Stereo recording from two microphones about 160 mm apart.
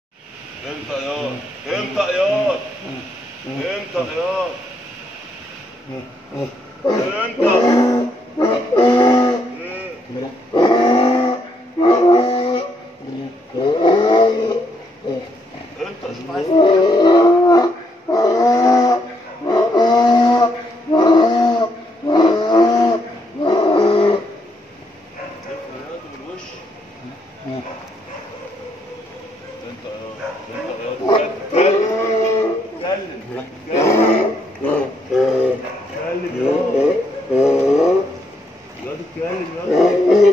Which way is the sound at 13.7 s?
30° left (ahead or behind).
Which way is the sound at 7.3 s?
35° left (ahead or behind).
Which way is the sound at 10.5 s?
30° left (ahead or behind).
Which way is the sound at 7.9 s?
30° left (ahead or behind).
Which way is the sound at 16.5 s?
30° left (ahead or behind).